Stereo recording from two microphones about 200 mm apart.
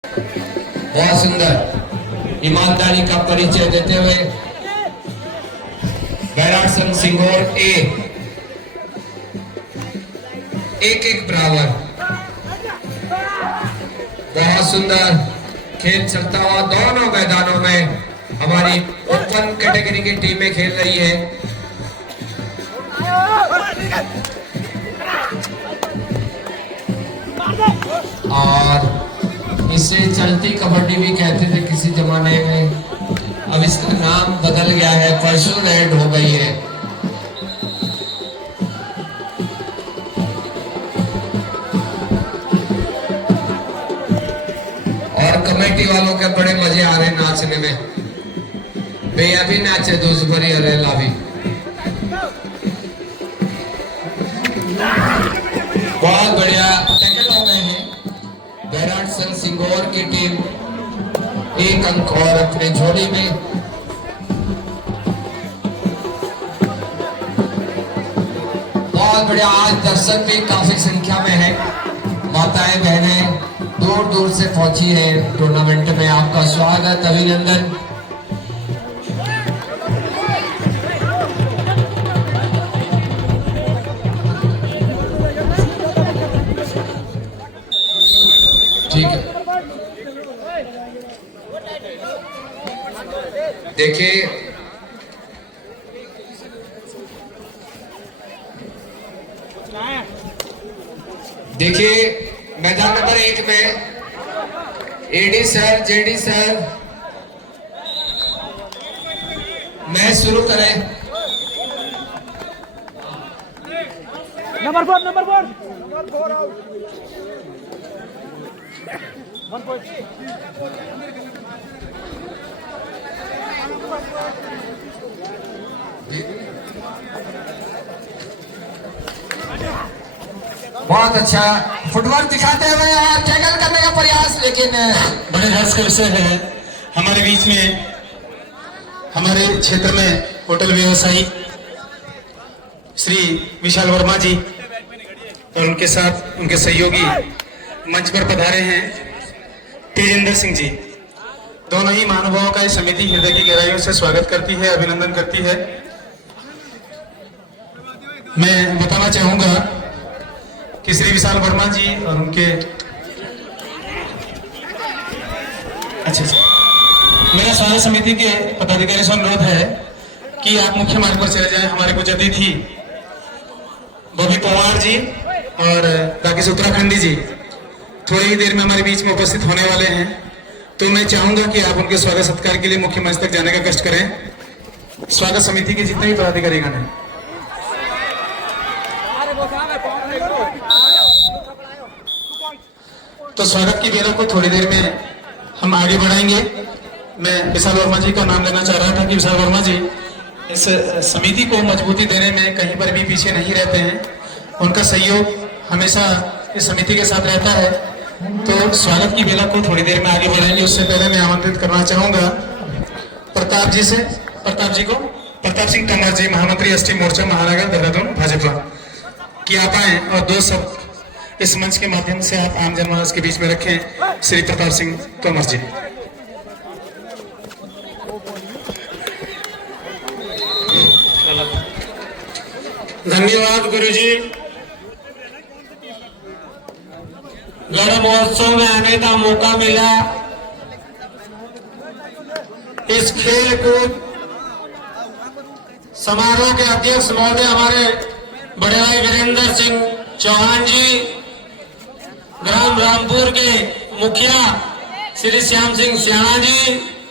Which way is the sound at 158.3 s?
25° right (ahead or behind).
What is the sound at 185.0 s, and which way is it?
A man's voice, 30° right (ahead or behind).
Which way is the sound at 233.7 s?
45° right (ahead or behind).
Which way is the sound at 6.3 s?
40° right (ahead or behind).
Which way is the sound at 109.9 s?
35° right (ahead or behind).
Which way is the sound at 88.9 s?
30° right (ahead or behind).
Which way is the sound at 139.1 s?
20° right (ahead or behind).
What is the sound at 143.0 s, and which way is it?
A man's voice, 20° right (ahead or behind).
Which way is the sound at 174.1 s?
30° right (ahead or behind).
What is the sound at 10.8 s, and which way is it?
A man's voice, 55° right (ahead or behind).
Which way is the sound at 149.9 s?
40° right (ahead or behind).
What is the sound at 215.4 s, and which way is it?
A man's voice, 40° right (ahead or behind).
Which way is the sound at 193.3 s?
20° right (ahead or behind).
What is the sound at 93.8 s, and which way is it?
A man's voice, 60° right (ahead or behind).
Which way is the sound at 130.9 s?
10° right (ahead or behind).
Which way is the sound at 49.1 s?
60° right (ahead or behind).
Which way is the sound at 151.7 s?
20° right (ahead or behind).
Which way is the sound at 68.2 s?
25° left (ahead or behind).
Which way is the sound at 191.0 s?
20° left (ahead or behind).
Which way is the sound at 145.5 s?
45° right (ahead or behind).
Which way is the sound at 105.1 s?
45° right (ahead or behind).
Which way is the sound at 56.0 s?
35° right (ahead or behind).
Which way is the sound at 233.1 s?
55° right (ahead or behind).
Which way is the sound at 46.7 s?
60° right (ahead or behind).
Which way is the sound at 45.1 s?
50° right (ahead or behind).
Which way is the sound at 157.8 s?
65° right (ahead or behind).